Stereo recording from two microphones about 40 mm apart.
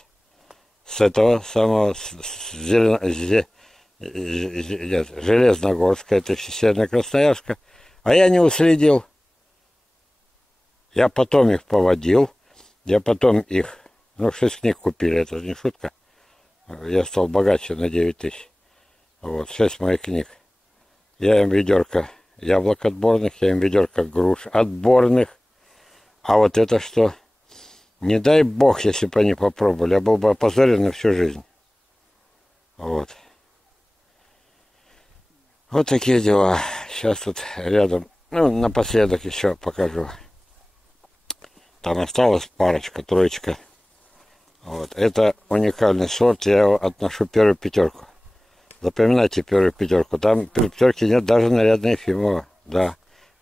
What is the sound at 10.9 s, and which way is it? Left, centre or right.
A man's voice, centre.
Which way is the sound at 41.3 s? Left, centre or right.
Centre.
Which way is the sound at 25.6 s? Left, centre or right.
Centre.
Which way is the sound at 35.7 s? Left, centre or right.
Centre.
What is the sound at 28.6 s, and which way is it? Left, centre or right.
Speech, centre.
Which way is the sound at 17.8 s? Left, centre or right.
Centre.